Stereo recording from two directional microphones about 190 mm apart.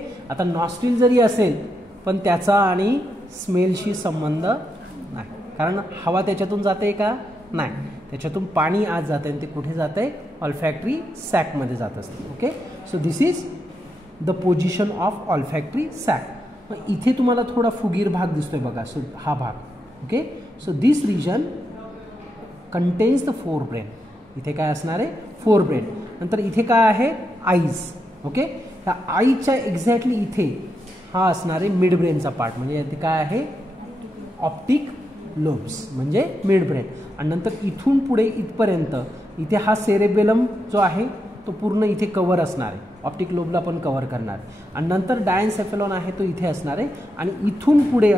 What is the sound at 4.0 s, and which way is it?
A man's voice, 15° right (ahead or behind).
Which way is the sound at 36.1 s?
15° right (ahead or behind).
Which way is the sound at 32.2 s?
15° right (ahead or behind).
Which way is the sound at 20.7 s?
20° right (ahead or behind).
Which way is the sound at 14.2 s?
15° right (ahead or behind).